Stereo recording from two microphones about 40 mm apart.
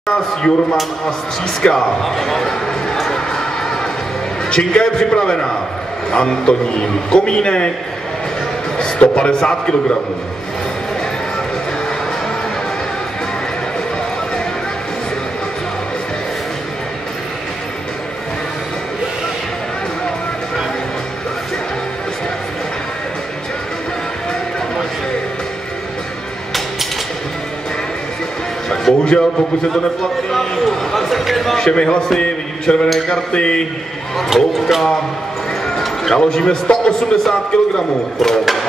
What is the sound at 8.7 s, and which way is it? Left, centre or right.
A man's voice, left.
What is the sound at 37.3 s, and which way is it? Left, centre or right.
Speech, centre.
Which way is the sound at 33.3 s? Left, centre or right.
Left.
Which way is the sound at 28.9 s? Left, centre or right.
Left.